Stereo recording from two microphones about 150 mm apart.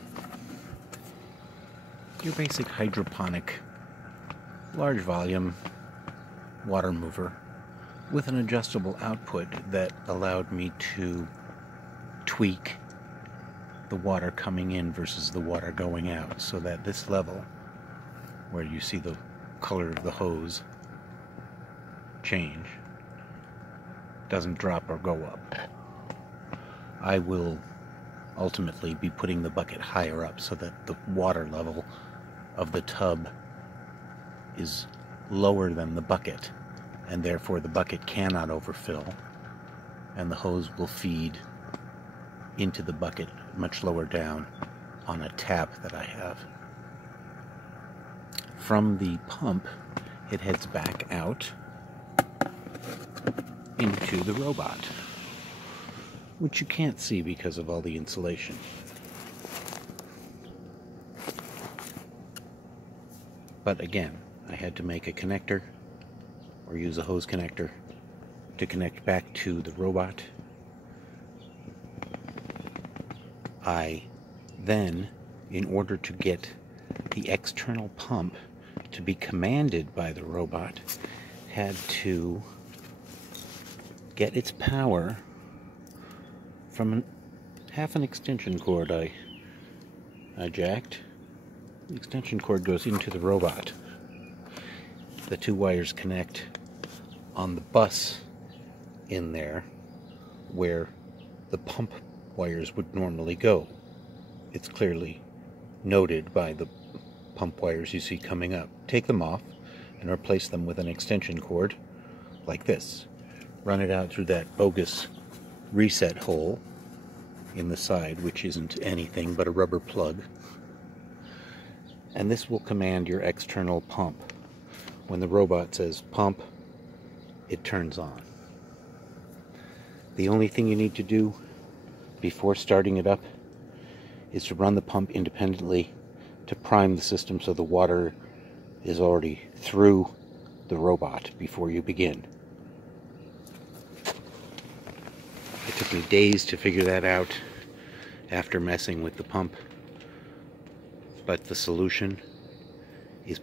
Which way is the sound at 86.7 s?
10° right (ahead or behind).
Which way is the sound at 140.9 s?
5° right (ahead or behind).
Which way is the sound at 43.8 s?
5° right (ahead or behind).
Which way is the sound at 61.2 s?
30° left (ahead or behind).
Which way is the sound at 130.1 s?
5° right (ahead or behind).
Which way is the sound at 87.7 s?
5° right (ahead or behind).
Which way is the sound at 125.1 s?
5° right (ahead or behind).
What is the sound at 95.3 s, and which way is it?
Speech, 5° right (ahead or behind).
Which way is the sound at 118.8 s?
Centre (ahead or behind).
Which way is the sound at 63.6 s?
5° right (ahead or behind).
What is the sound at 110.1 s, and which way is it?
Speech, 5° right (ahead or behind).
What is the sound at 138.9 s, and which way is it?
Speech, 5° right (ahead or behind).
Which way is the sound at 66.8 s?
5° right (ahead or behind).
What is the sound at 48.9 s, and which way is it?
Speech, 5° right (ahead or behind).